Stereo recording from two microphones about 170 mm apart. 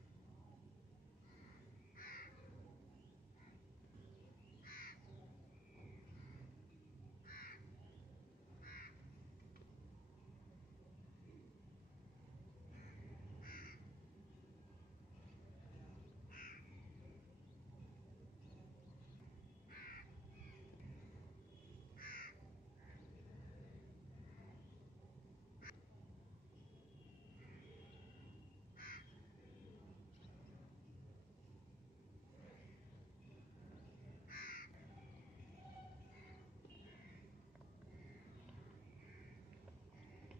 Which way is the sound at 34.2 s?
55° left (ahead or behind).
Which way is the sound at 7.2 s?
60° left (ahead or behind).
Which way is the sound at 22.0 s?
60° left (ahead or behind).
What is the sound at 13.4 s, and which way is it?
Crow, 60° left (ahead or behind).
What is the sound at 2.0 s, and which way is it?
Crow, 60° left (ahead or behind).